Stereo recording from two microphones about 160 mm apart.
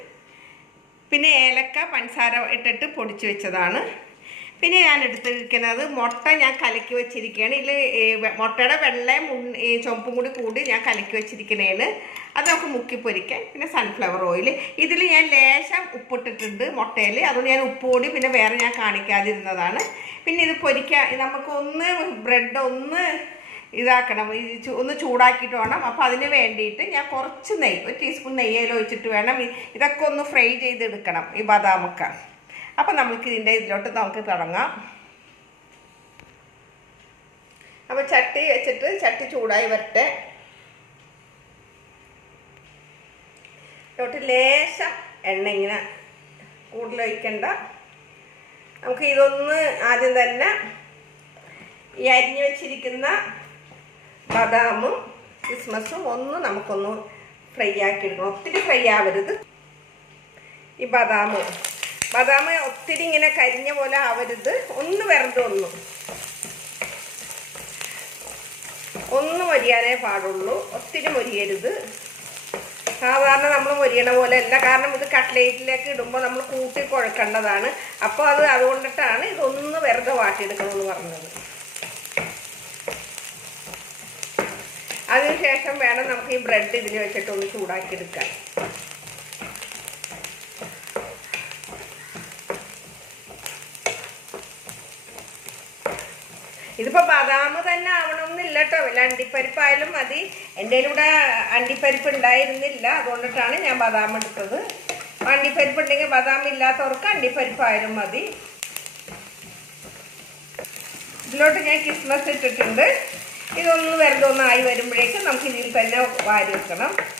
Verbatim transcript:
പിന്നെ ഏലക്ക പഞ്ചസാര ഇട്ടിട്ട് പൊടിച്ച് വെച്ചതാണ്. പിന്നെ ഞാൻ എടുത്തിരിക്കുന്നത് മുട്ട ഞാൻ കലക്കി വെച്ചിരിക്കുകയാണ്. ഇതിൽ മുട്ടയുടെ വെള്ളയും ചുവപ്പും കൂടി കൂടി ഞാൻ കലക്കി വെച്ചിരിക്കുന്നതാണ്. അത് നമുക്ക് മുക്കി പൊരിക്കാൻ. പിന്നെ സൺഫ്ലവർ ഓയിൽ. ഇതിൽ ഞാൻ ലേശം ഉപ്പിട്ടിട്ടുണ്ട് മുട്ടയിൽ. അതുകൊണ്ട് ഞാൻ ഉപ്പ് കൂടി പിന്നെ വേറെ ഞാൻ കാണിക്കാതിരുന്നതാണ്. പിന്നെ ഇത് പൊരിക്കാൻ നമുക്കൊന്ന് ബ്രെഡ് ഒന്ന് ഇതാക്കണം, ഒന്ന് ചൂടാക്കിയിട്ട് വേണം. അപ്പോൾ അതിന് വേണ്ടിയിട്ട് ഞാൻ കുറച്ച് നെയ്യ്, ഒരു ടീസ്പൂൺ നെയ്യിൽ ഒഴിച്ചിട്ട് വേണം ഇതൊക്കെ ഒന്ന് ഫ്രൈ ചെയ്തെടുക്കണം, ഈ ബദാമൊക്കെ. അപ്പോൾ നമുക്ക് ഇതിൻ്റെ ഇതിലോട്ട് നമുക്ക് തുടങ്ങാം. അപ്പോൾ ചട്ടി വെച്ചിട്ട് ചട്ടി ചൂടായി വരട്ടെ. ഇതിലോട്ട് ലേശം എണ്ണ, ഇങ്ങനെ കൂടുതൽ ഒഴിക്കണ്ട. നമുക്ക് ഇതൊന്ന് ആദ്യം തന്നെ ഈ അരിഞ്ഞു വെച്ചിരിക്കുന്ന ബദാമും കിസ്മസും ഒന്ന് നമുക്കൊന്ന് ഫ്രൈ ആക്കി എടുക്കണം. ഒത്തിരി ഫ്രൈ ആവരുത്. ഈ ബദാമും ബദാം ഒത്തിരി ഇങ്ങനെ കരിഞ്ഞ പോലെ ആവരുത്. ഒന്ന് വെറുതെ ഒന്ന് ഒന്ന് മൊരിയാനേ പാടുള്ളൂ. ഒത്തിരി മൊരിയരുത്. സാധാരണ നമ്മൾ മൊരിയണ പോലെ അല്ല. കാരണം ഇത് കട്ട്ലേറ്റിലേക്ക് ഇടുമ്പോൾ നമ്മൾ കൂട്ടി കുഴക്കേണ്ടതാണ്. അപ്പോൾ അത് അതുകൊണ്ടിട്ടാണ് ഇതൊന്ന് വെറുതെ വാട്ടിയെടുക്കണമെന്ന് പറഞ്ഞത്. അതിനുശേഷം വേണം നമുക്ക് ഈ ബ്രെഡ് ഇതിൽ വെച്ചിട്ടൊന്ന് ചൂടാക്കിയെടുക്കാൻ. ഇതിപ്പോൾ ബദാം തന്നെ ആവണമെന്നില്ല കേട്ടോ. വല്ല അണ്ടിപ്പരിപ്പായാലും മതി. എൻ്റെ കൂടെ അണ്ടിപ്പരിപ്പ് ഉണ്ടായിരുന്നില്ല, അതുകൊണ്ടിട്ടാണ് ഞാൻ ബദാം എടുത്തത്. അണ്ടിപ്പരിപ്പ് ഉണ്ടെങ്കിൽ ബദാം ഇല്ലാത്തവർക്ക് അണ്ടിപ്പരിപ്പായാലും മതി. ഇതിലോട്ട് ഞാൻ കിസ്മസ് ഇട്ടിട്ടുണ്ട്. ഇതൊന്ന് വെറുതെ ഒന്നായി വരുമ്പോഴേക്കും നമുക്ക് ഇതിൽ തന്നെ വാരി വെക്കണം.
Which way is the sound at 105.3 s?
5° right (ahead or behind).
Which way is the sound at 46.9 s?
15° right (ahead or behind).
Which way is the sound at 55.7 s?
20° right (ahead or behind).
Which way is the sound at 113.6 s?
5° right (ahead or behind).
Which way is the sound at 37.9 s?
20° right (ahead or behind).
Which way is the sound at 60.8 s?
15° right (ahead or behind).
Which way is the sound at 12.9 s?
Centre (ahead or behind).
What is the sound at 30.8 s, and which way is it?
A woman's voice, 15° right (ahead or behind).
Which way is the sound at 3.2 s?
30° right (ahead or behind).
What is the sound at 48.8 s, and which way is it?
A woman's voice, 15° right (ahead or behind).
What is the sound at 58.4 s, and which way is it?
A woman's voice, 10° left (ahead or behind).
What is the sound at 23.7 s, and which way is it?
A woman's voice, 5° left (ahead or behind).